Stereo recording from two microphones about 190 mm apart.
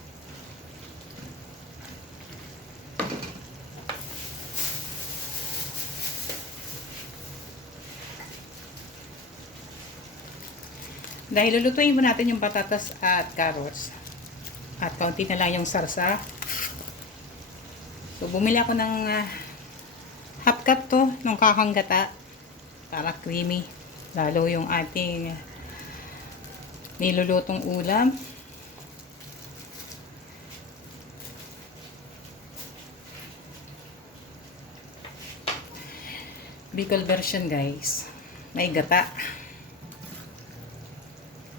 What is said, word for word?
Dahil lulutuin mo natin yung patatas at carrots. At kaunti na lang yung sarsa. So, bumili ako ng uh, half cup to, ng kakang gata. Para creamy. Lalo yung ating nilulutong ulam. Bicol version, guys. May gata.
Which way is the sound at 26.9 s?
45° left (ahead or behind).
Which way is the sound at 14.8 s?
40° left (ahead or behind).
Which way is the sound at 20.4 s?
45° left (ahead or behind).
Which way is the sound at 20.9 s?
45° left (ahead or behind).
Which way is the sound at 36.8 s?
50° left (ahead or behind).